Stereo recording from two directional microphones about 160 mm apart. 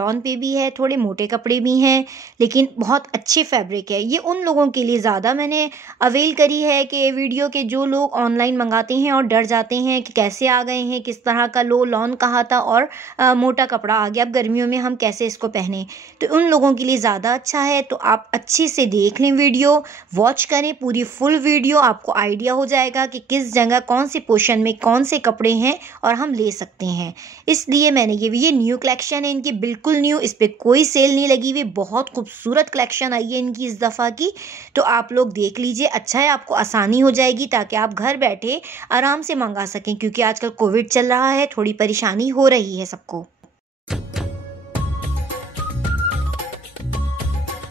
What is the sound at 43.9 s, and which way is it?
Music, centre (ahead or behind).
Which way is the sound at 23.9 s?
15° right (ahead or behind).